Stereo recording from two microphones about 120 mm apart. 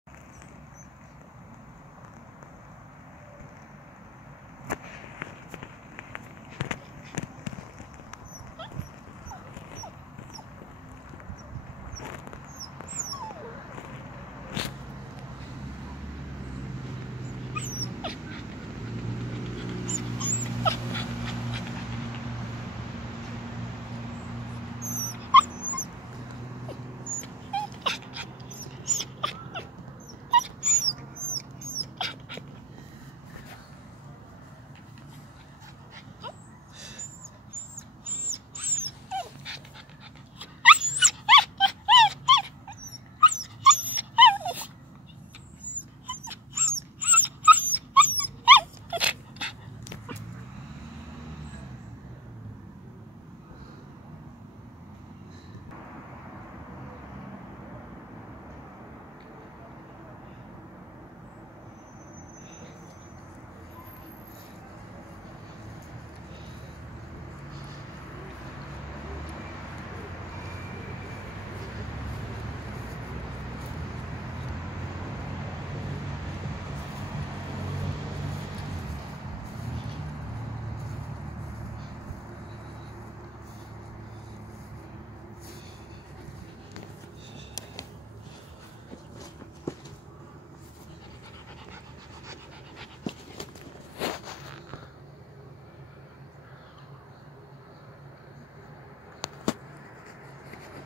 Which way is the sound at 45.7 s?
15° right (ahead or behind).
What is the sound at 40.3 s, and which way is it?
Dog, 10° right (ahead or behind).